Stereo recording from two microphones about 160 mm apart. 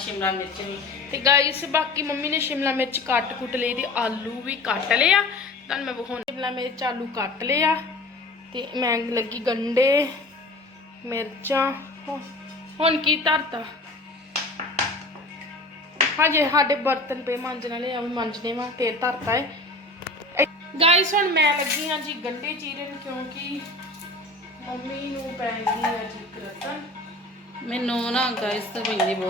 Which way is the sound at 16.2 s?
15° right (ahead or behind).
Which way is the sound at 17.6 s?
30° right (ahead or behind).